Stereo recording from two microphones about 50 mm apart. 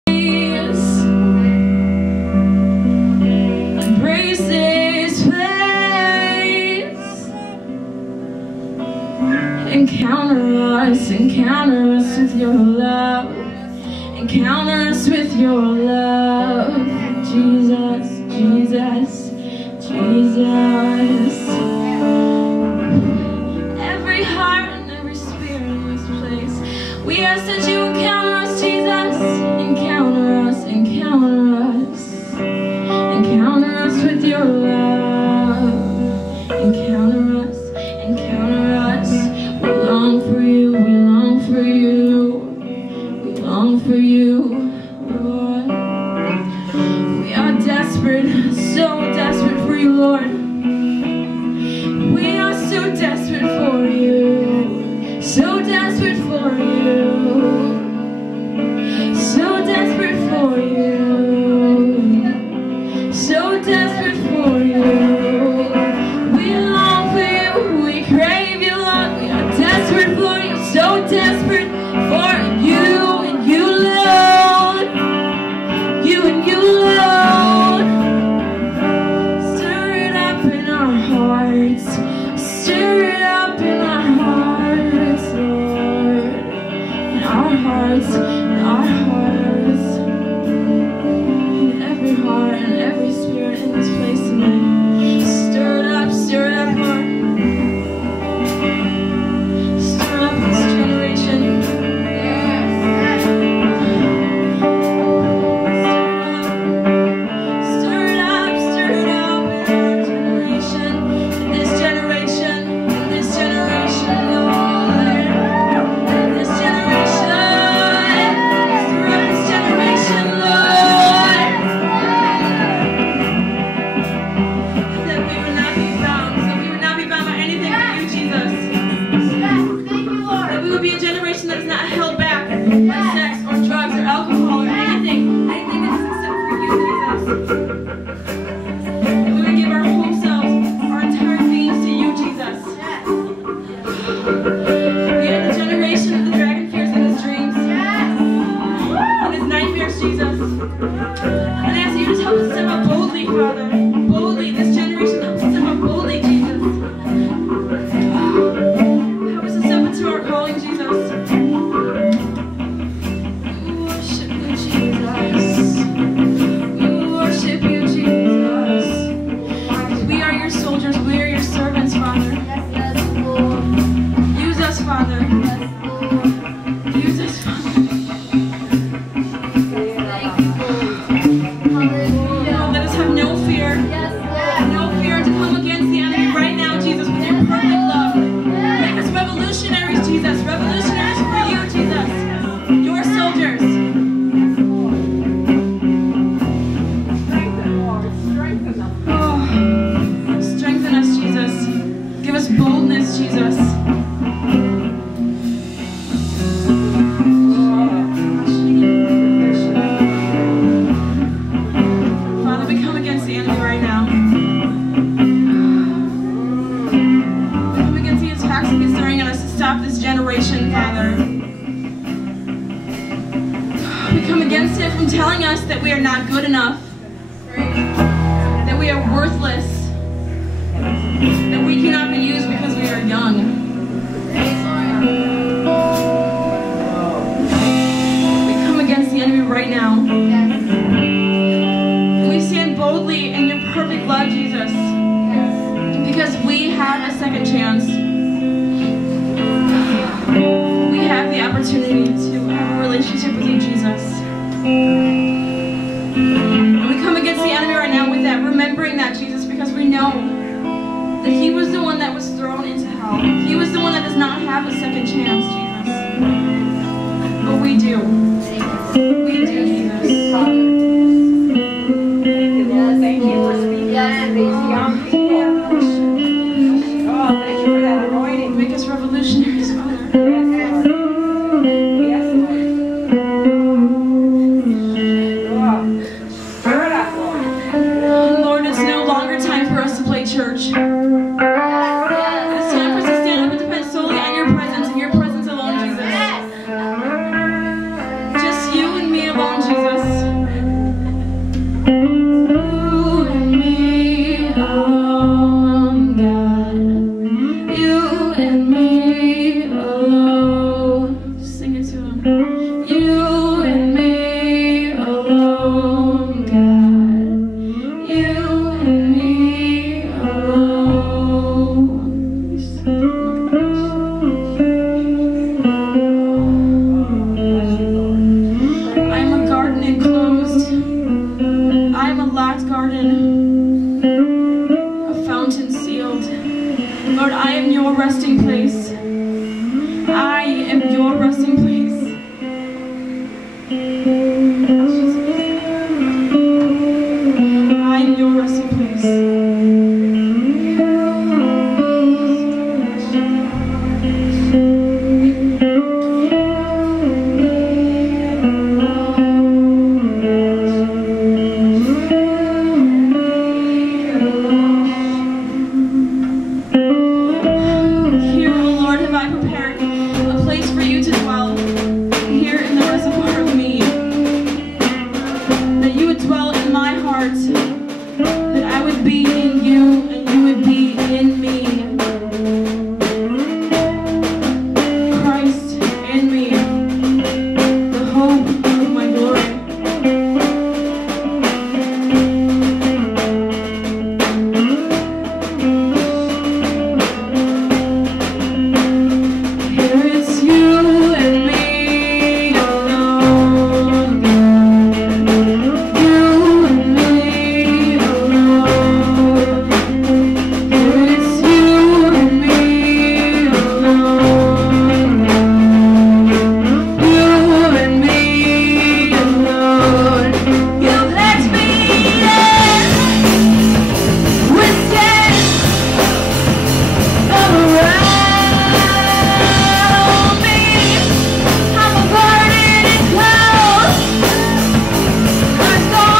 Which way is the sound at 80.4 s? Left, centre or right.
Right.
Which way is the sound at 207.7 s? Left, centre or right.
Centre.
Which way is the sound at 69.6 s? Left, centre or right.
Right.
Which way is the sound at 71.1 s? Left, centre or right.
Right.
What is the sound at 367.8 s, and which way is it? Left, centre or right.
Music, right.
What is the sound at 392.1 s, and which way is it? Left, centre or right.
Music, right.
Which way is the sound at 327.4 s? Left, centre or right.
Right.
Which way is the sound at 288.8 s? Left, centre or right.
Right.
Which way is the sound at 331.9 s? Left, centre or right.
Centre.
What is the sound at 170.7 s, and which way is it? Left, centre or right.
Music, right.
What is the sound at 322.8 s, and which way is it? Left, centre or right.
Music, right.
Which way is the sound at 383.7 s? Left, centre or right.
Right.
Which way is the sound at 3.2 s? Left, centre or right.
Right.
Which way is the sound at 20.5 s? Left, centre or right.
Centre.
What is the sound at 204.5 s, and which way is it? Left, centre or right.
Music, right.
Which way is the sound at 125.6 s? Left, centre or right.
Right.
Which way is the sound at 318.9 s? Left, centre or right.
Right.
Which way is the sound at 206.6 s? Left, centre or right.
Right.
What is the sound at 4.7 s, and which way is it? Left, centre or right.
Female singing, right.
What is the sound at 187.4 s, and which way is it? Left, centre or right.
Music, centre.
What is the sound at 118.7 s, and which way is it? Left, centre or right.
Music, right.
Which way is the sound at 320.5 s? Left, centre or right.
Right.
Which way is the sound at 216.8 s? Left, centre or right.
Right.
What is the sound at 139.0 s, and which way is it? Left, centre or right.
Music, right.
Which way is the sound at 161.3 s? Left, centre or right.
Right.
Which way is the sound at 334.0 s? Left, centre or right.
Right.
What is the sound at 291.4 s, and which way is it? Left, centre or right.
Music, right.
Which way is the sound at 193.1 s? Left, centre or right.
Centre.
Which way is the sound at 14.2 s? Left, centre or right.
Right.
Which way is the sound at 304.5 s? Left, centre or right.
Right.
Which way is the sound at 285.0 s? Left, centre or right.
Right.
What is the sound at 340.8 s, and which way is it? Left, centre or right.
Music, right.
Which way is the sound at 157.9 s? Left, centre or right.
Right.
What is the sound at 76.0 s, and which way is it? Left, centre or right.
Music, right.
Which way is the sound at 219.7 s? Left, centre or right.
Centre.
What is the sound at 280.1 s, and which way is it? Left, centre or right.
Music, right.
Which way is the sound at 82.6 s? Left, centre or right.
Right.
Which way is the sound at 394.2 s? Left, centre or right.
Right.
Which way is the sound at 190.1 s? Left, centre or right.
Centre.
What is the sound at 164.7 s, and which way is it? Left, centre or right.
Music, right.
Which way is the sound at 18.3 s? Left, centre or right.
Right.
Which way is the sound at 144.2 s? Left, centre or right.
Right.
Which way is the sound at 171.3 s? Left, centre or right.
Right.